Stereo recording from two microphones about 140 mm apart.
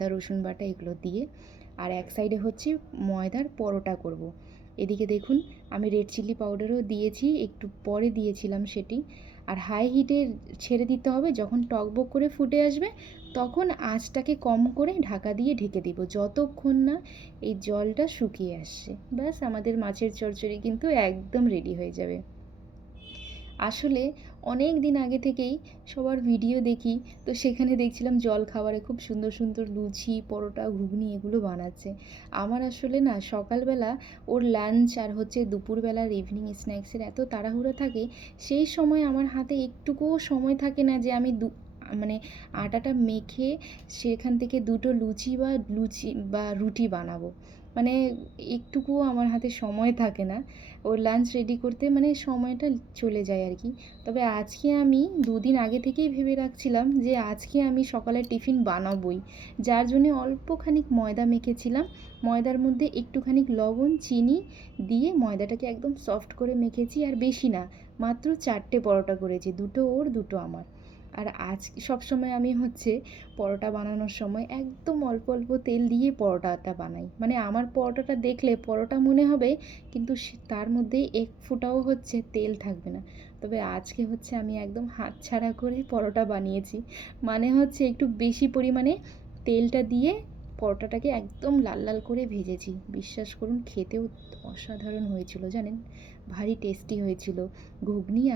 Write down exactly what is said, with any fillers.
আদা রসুন বাটা এগুলো দিয়ে। আর এক সাইডে হচ্ছে ময়দার পরোটা করব। এদিকে দেখুন আমি রেড চিলি পাউডারও দিয়েছি, একটু পরে দিয়েছিলাম সেটি। আর হাই হিটে ছেড়ে দিতে হবে, যখন টকবক করে ফুটে আসবে তখন আঁচটাকে কম করে ঢাকা দিয়ে ঢেকে দিব যতক্ষণ না এই জলটা শুকিয়ে আসছে। ব্যাস আমাদের মাছের চচ্চড়ি কিন্তু একদম রেডি হয়ে যাবে। আসলে অনেক দিন আগে থেকেই সবার ভিডিও দেখি, তো সেখানে দেখছিলাম জল খাবারে খুব সুন্দর সুন্দর লুচি পরোটা ঘুগনি এগুলো বানাচ্ছে। আমার আসলে না সকালবেলা ওর লাঞ্চ আর হচ্ছে দুপুরবেলার ইভিনিং স্ন্যাক্সের এত তাড়াহুড়ো থাকে, সেই সময় আমার হাতে একটুকুও সময় থাকে না যে আমি দু মানে আটাটা মেখে সেখান থেকে দুটো লুচি বা লুচি বা রুটি বানাবো। মানে একটুকুও আমার হাতে সময় থাকে না ওর লাঞ্চ রেডি করতে, মানে সময়টা চলে যায় আর কি। তবে আজকে আমি দুদিন আগে থেকেই ভেবে রাখছিলাম যে আজকে আমি সকালের টিফিন বানাবোই, যার জন্য অল্পখানিক ময়দা মেখেছিলাম। ময়দার মধ্যে একটুখানি লবণ চিনি দিয়ে ময়দাটাকে একদম সফট করে মেখেছি, আর বেশি না, মাত্র চারটে পরোটা করেছি, দুটো ওর দুটো আমার। আর আজ সবসময় আমি হচ্ছে পরোটা বানানোর সময় একদম অল্প অল্প তেল দিয়ে পরোটাটা বানাই। মানে আমার পরোটাটা দেখলে পরোটা মনে হবে, কিন্তু তার মধ্যে এক ফোঁটাও হচ্ছে তেল থাকবে না। তবে আজকে হচ্ছে আমি একদম হাত ছাড়া করে পরোটা বানিয়েছি, মানে হচ্ছে একটু বেশি পরিমাণে তেলটা দিয়ে পরোটাটাকে একদম লাল লাল করে ভেজেছি। বিশ্বাস করুন খেতেও অসাধারণ হয়েছিল জানেন, ভারী টেস্টি হয়েছিল ঘুগনি।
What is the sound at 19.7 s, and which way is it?
A woman's voice, 30° right (ahead or behind).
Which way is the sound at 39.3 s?
30° right (ahead or behind).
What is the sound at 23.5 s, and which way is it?
A woman's voice, 30° right (ahead or behind).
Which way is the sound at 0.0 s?
35° right (ahead or behind).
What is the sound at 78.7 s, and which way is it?
A woman's voice, 35° right (ahead or behind).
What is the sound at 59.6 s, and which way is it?
A woman's voice, 30° right (ahead or behind).